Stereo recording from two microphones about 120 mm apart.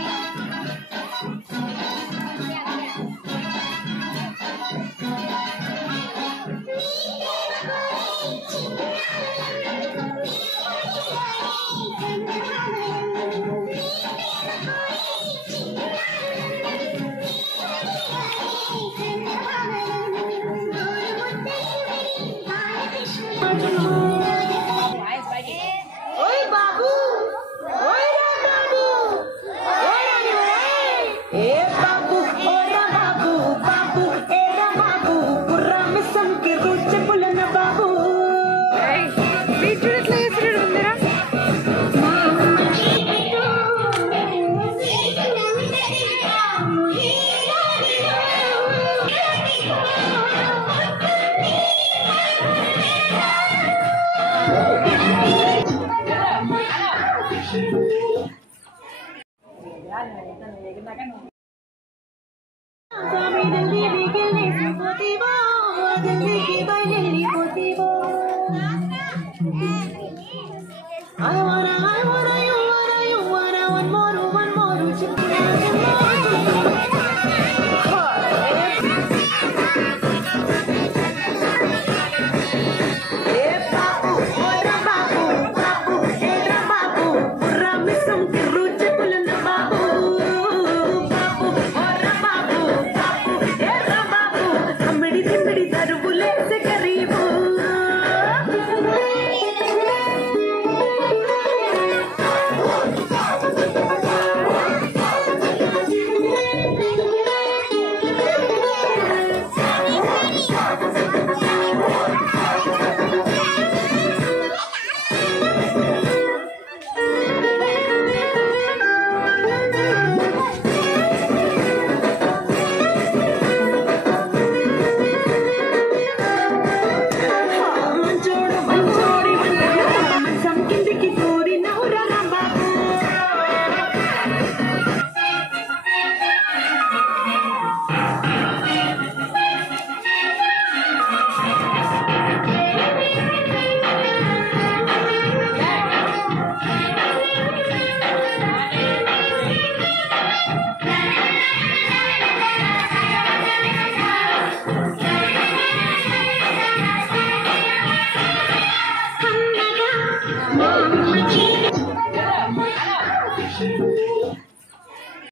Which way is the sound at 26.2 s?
45° right (ahead or behind).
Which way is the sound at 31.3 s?
40° right (ahead or behind).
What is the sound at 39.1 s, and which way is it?
Music, 50° right (ahead or behind).